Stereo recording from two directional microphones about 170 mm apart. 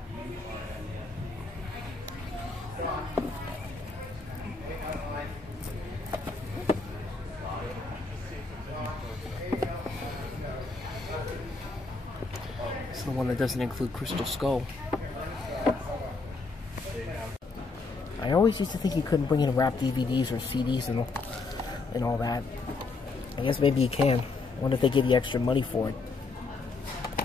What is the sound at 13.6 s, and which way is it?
Speech, centre (ahead or behind).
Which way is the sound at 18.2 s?
25° left (ahead or behind).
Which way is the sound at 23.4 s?
30° left (ahead or behind).